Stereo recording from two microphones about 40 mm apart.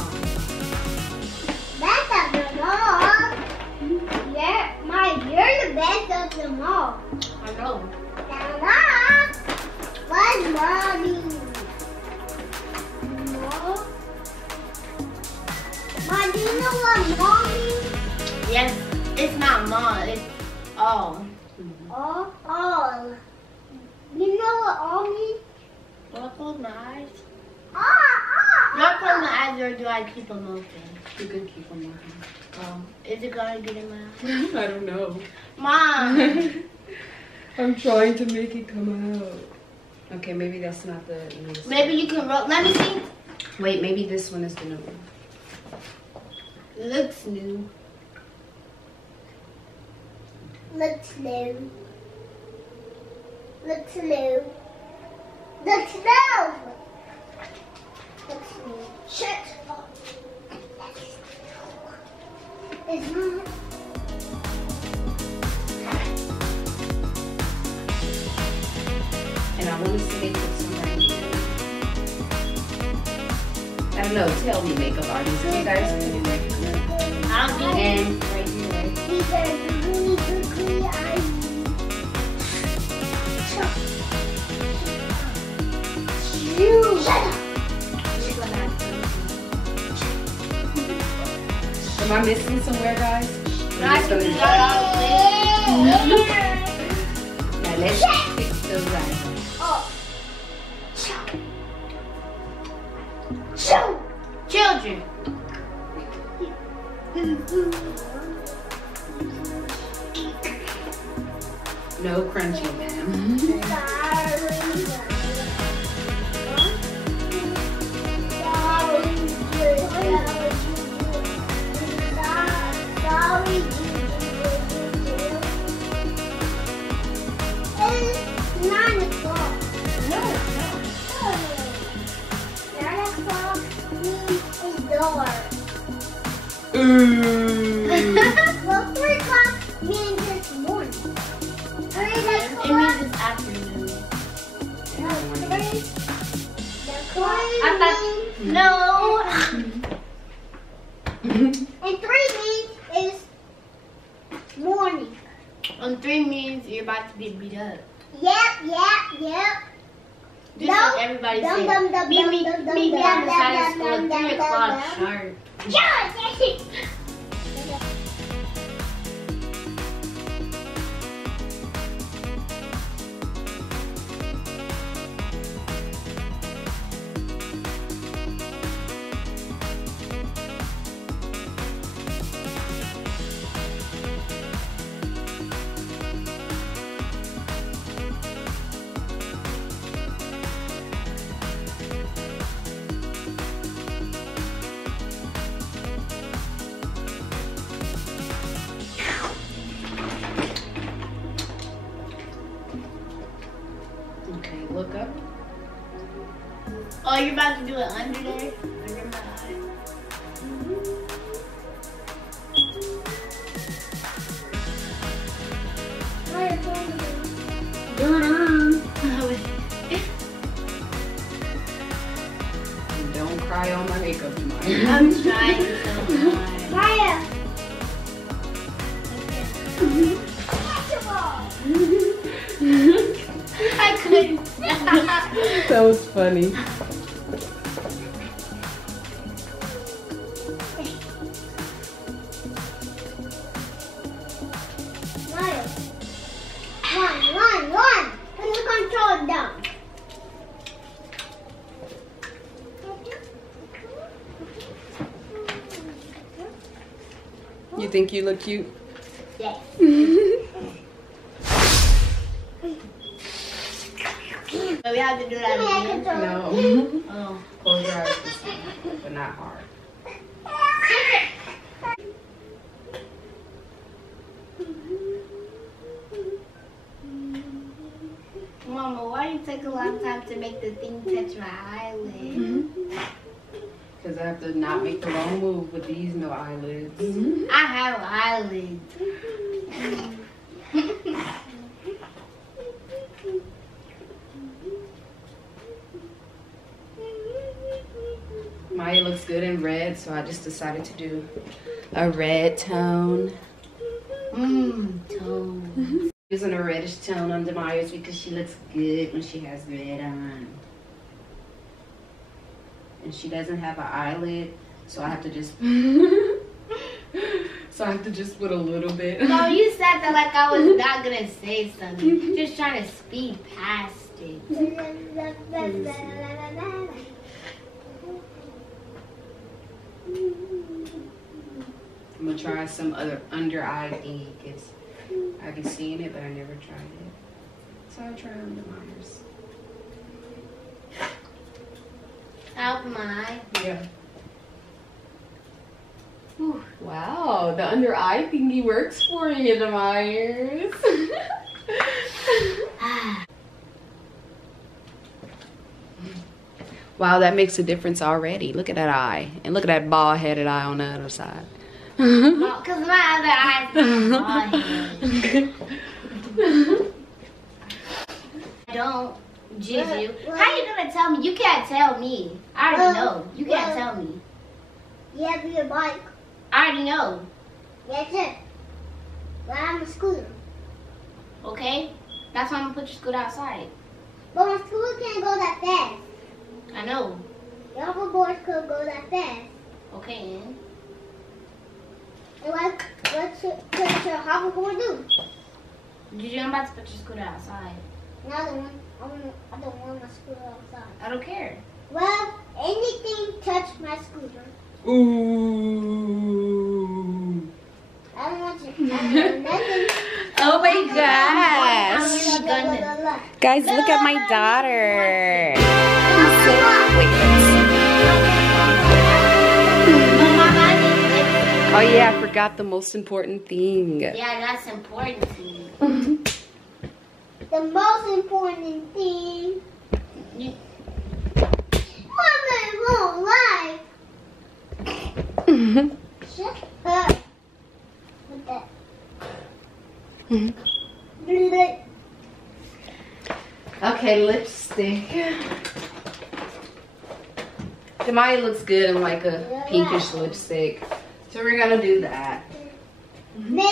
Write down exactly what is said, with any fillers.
Best of them all. Yeah, my, you're the best of them all. I know. Dada, where's Mommy? No. Mom, do you know what Mommy? Yes, it's not Mom, it's all. All? All. You know what all means? Do I close my eyes? Ah, ah, do I close my eyes or do I keep them open? You can keep them open. Um, is it gonna get in my eyes? I don't know. Mom! I'm trying to make it come out. Okay, maybe that's not the newest Maybe one. You can roll. Let me see. Wait, maybe this one is the new one. It looks new. Looks new. Looks new. Looks new. Looks new. Shit. Oh. It's not. And I want to say that somebody, I don't know, tell me, makeup artists, you guys do makeup. I'll do it. Right here, right? These are googly googly eyes. You shut up. Am I missing somewhere, guys? I can do that all day. Now let's fix those eyes. Oh. Children. No crunching, ma'am. Well, three o'clock means it's morning. Three o'clock. It means it's afternoon. No, three. I thought no. And three means is morning. And three means you're about to get beat up. Yep, yep, yep. Just no. Like everybody says, meet me, meet me on the side of school at three o'clock sharp. Yeah, that's it. Look up. Oh, you're about to do it under there? Under my eye. Don't cry on my makeup tonight. I'm trying so hard. Maya! I couldn't. That was funny. Nice. One, one, one. Put the control down. You think you look cute? Yes. So we have to do that again? No. Oh. Close your eyes, but not hard. Mama, why you take a long time to make the thing touch my eyelid? Because I have to not make the wrong move with these no eyelids. Mm-hmm. I have eyelids. Maya looks good in red, so I just decided to do a red tone. Mmm, tone. Using a reddish tone under Maya's because she looks good when she has red on. And she doesn't have an eyelid, so I have to just so I have to just put a little bit. No, you said that like I was not gonna say something. Just trying to speed past it. I'm gonna try some other under eye thing because I've been seeing it, but I never tried it. So I try under Myers. Out my eye? Yeah. Ooh, wow, the under eye thingy works for you, Myers. Wow, that makes a difference already. Look at that eye. And look at that bald-headed eye on the other side. No, because my other eye is bald-headed. Don't jizz you. How you gonna tell me? You can't tell me. I already know. You can't tell me. You have your bike. I already know. That's it. But I'm a scooter. Okay? That's why I'm gonna put your scooter outside. But my scooter can't go that fast. I know. Your other boys could go that fast. Okay, and? And what, what's your, what's your hoverboard do? Gigi, I'm about to put your scooter outside. No, I don't want, I don't, I don't want my scooter outside. I don't care. Well, anything touch my scooter. Ooh. I don't want you. I don't want nothing. Oh my gosh. Guys, look at my daughter. So, wait. Oh yeah, I forgot the most important thing. Yeah, that's important thing. The most important thing. You... Mama won't lie. Shut up. With that. Okay, lipstick. Demaya looks good in like a pinkish lipstick. So we're gonna do that.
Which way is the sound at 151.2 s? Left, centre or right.
Centre.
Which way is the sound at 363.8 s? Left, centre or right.
Centre.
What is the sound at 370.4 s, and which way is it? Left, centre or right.
A woman's voice, centre.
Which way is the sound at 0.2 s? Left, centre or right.
Centre.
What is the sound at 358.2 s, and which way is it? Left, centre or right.
A woman's voice, centre.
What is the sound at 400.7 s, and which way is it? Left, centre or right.
A child's voice, centre.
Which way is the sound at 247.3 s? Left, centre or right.
Centre.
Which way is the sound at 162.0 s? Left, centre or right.
Centre.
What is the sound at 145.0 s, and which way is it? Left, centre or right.
Music, centre.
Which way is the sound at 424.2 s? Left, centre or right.
Centre.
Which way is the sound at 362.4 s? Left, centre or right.
Centre.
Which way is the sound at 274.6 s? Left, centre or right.
Centre.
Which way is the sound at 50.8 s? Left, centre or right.
Centre.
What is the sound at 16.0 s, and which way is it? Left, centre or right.
Music, centre.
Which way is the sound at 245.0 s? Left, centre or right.
Centre.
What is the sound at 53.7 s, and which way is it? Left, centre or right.
A child's voice, centre.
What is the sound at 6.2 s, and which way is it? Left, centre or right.
Music, centre.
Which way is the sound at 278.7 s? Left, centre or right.
Centre.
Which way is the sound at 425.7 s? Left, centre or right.
Centre.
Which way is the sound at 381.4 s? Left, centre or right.
Centre.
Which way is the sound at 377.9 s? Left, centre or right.
Centre.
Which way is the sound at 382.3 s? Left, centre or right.
Centre.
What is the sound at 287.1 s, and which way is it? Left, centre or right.
A woman's voice, centre.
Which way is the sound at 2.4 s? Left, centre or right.
Centre.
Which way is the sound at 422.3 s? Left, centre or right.
Left.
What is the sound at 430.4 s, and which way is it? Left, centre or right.
A woman's voice, centre.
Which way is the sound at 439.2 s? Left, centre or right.
Centre.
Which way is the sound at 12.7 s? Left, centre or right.
Centre.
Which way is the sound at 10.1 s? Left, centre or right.
Centre.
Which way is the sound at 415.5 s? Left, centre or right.
Centre.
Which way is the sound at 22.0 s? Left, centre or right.
Centre.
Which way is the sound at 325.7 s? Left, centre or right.
Centre.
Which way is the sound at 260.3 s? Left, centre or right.
Centre.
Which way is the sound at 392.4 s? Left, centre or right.
Centre.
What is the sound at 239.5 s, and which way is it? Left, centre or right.
Music, centre.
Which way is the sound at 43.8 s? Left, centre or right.
Centre.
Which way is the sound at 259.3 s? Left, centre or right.
Centre.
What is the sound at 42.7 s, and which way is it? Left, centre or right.
Cupboard open or close, centre.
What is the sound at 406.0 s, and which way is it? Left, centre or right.
Humming, centre.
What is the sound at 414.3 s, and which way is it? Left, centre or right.
Speech, left.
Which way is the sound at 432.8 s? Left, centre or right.
Centre.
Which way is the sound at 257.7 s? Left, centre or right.
Right.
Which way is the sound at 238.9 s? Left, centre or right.
Centre.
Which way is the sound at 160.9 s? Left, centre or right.
Centre.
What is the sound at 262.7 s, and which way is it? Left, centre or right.
Bathtub, centre.